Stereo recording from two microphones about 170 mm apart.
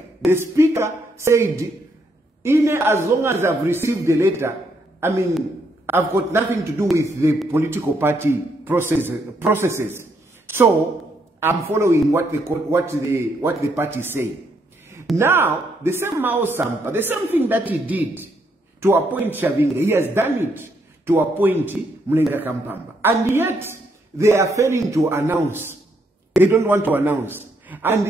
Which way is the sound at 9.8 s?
15° right (ahead or behind).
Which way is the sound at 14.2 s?
15° right (ahead or behind).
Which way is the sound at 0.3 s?
15° right (ahead or behind).